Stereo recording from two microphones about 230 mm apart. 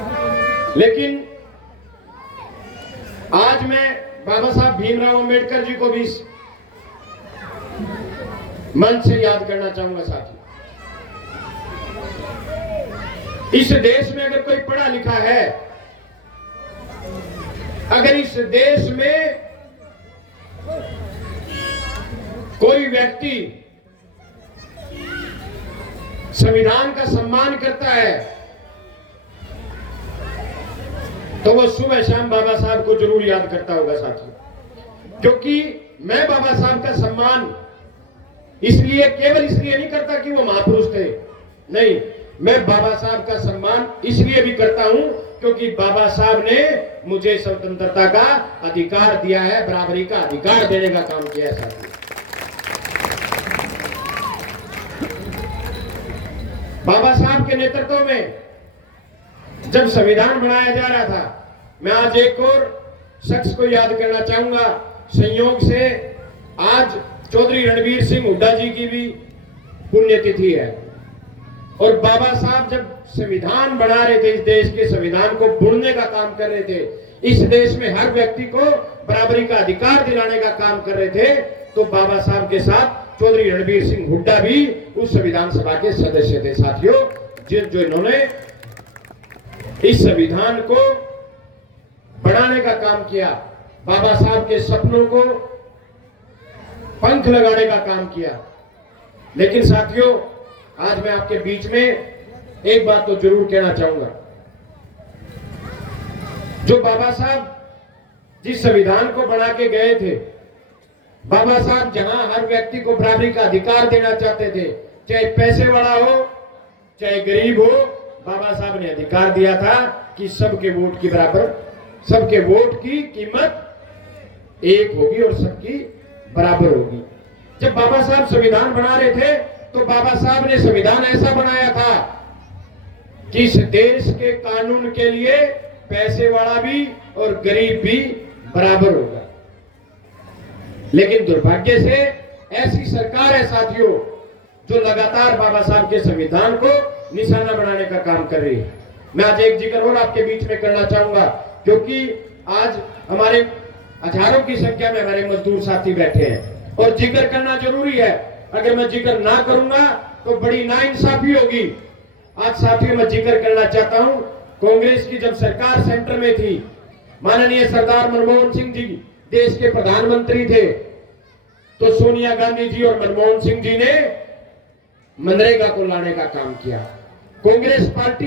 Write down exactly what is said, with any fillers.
लेकिन आज मैं बाबा साहब भीमराव अंबेडकर जी को भी मंच से याद करना चाहूंगा साथी। इस देश में अगर कोई पढ़ा लिखा है, अगर इस देश में कोई व्यक्ति संविधान का सम्मान करता है तो वो सुबह शाम बाबा साहब को जरूर याद करता होगा साथियों। क्योंकि मैं बाबा साहब का सम्मान इसलिए, केवल इसलिए नहीं करता कि वो महापुरुष थे, नहीं, मैं बाबा साहब का सम्मान इसलिए भी करता हूं क्योंकि बाबा साहब ने मुझे स्वतंत्रता का अधिकार दिया है, बराबरी का अधिकार देने का काम किया है साथियों। बाबा साहब के नेतृत्व में जब संविधान बनाया जा रहा था, मैं आज एक और शख्स को याद करना चाहूंगा। संयोग से आज चौधरी रणवीर सिंह हुड्डा जी की भी पुण्यतिथि है और बाबा साहब जब संविधान बना रहे थे, इस देश के संविधान को बुनने का काम कर रहे थे, इस देश में हर व्यक्ति को बराबरी का अधिकार दिलाने का काम कर रहे थे, तो बाबा साहब के साथ चौधरी रणवीर सिंह हुड्डा भी उस संविधान सभा के सदस्य थे साथियों, जिन जो इन्होंने इस संविधान को बढ़ाने का काम किया, बाबा साहब के सपनों को पंख लगाने का काम किया। लेकिन साथियों, आज मैं आपके बीच में एक बात तो जरूर कहना चाहूंगा, जो बाबा साहब जिस संविधान को बना के गए थे, बाबा साहब जहां हर व्यक्ति को बराबरी का अधिकार देना चाहते थे, चाहे पैसे वाला हो चाहे गरीब हो, बाबा साहब ने अधिकार दिया था कि सबके वोट की बराबर, सबके वोट की कीमत एक होगी और सबकी बराबर होगी। जब बाबा साहब संविधान बना रहे थे तो बाबा साहब ने संविधान ऐसा बनाया था कि इस देश के कानून के लिए पैसे वाला भी और गरीब भी बराबर होगा। लेकिन दुर्भाग्य से ऐसी सरकार है साथियों जो लगातार बाबा साहब के संविधान को निशाना बनाने का काम कर रही है। मैं आज एक जिक्र और आपके बीच में करना चाहूंगा, क्योंकि आज हमारे हजारों की संख्या में हमारे मजदूर साथी बैठे हैं और जिक्र करना जरूरी है। अगर मैं जिक्र ना करूंगा तो बड़ी नाइंसाफी होगी। आज साथियों मैं जिक्र करना चाहता हूं, कांग्रेस की जब सरकार सेंटर में थी, माननीय सरदार मनमोहन सिंह जी देश के प्रधानमंत्री थे, तो सोनिया गांधी जी और मनमोहन सिंह जी ने मनरेगा को लाने का काम किया। कांग्रेस पार्टी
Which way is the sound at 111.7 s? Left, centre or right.
Right.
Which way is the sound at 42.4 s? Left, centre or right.
Right.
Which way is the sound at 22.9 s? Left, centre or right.
Right.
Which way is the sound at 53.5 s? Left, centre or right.
Left.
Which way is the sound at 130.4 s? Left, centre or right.
Right.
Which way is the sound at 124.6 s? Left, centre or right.
Right.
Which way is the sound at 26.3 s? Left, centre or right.
Right.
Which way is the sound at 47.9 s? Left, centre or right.
Right.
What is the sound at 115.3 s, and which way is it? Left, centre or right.
A man's voice, right.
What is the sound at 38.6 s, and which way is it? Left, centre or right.
A man's voice, right.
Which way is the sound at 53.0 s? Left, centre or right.
Left.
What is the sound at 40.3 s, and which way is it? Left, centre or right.
A man's voice, right.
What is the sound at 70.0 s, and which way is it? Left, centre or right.
A man's voice, right.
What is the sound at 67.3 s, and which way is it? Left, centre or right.
A man's voice, right.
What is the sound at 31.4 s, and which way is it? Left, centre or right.
A man's voice, right.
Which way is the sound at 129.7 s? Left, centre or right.
Right.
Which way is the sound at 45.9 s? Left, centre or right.
Right.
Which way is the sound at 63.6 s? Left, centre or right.
Right.